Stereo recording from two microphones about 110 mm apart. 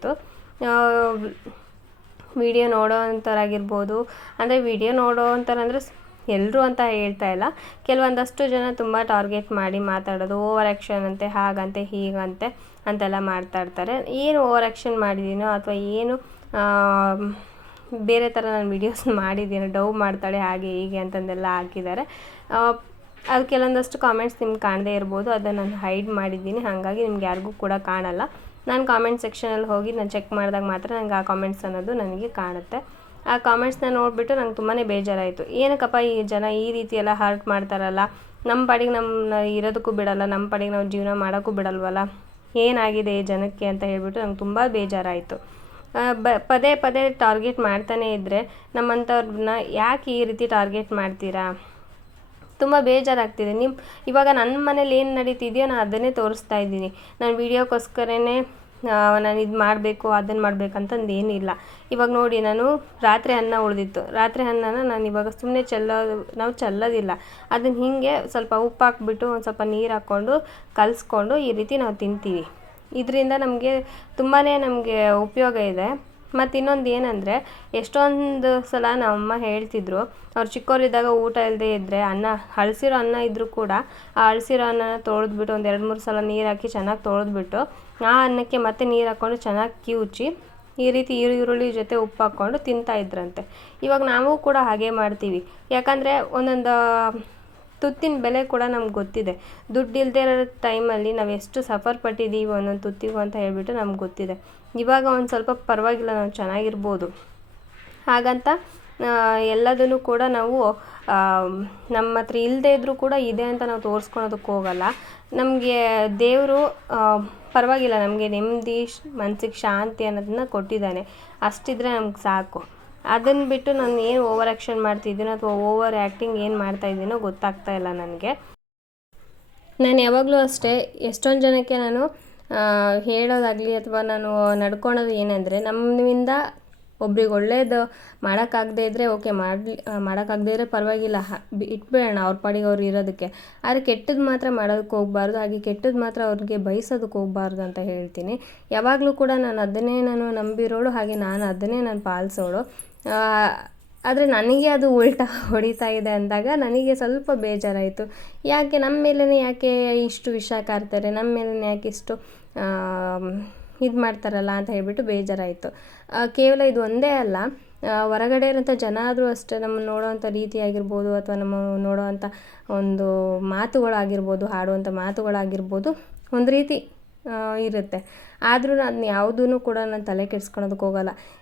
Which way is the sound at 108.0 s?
Centre (ahead or behind).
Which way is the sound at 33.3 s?
5° right (ahead or behind).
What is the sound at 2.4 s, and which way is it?
A woman's voice, 5° right (ahead or behind).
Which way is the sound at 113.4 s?
Centre (ahead or behind).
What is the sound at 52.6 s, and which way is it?
A woman's voice, 5° right (ahead or behind).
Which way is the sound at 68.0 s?
5° left (ahead or behind).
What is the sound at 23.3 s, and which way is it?
A woman's voice, centre (ahead or behind).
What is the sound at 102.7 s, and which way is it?
Speech, 5° left (ahead or behind).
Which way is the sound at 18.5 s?
15° right (ahead or behind).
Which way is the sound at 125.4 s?
20° left (ahead or behind).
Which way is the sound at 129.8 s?
60° left (ahead or behind).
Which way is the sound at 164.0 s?
30° left (ahead or behind).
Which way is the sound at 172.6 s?
15° left (ahead or behind).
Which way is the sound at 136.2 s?
30° left (ahead or behind).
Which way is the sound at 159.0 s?
30° left (ahead or behind).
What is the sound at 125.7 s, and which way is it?
A woman's voice, centre (ahead or behind).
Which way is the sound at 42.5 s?
5° left (ahead or behind).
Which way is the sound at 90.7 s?
Centre (ahead or behind).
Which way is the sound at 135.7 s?
20° left (ahead or behind).